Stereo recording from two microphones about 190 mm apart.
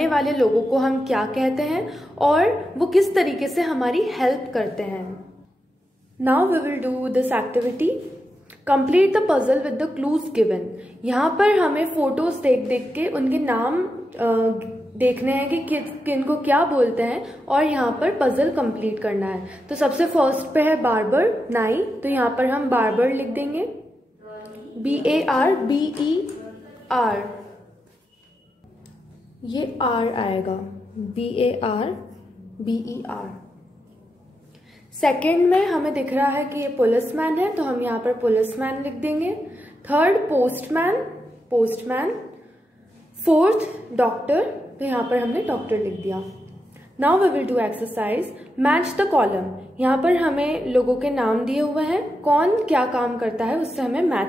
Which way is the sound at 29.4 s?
25° left (ahead or behind).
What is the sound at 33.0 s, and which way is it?
A woman's voice, 10° left (ahead or behind).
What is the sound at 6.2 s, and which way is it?
A woman's voice, 10° right (ahead or behind).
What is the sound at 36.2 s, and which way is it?
A woman's voice, 10° right (ahead or behind).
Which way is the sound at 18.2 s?
10° right (ahead or behind).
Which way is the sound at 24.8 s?
5° right (ahead or behind).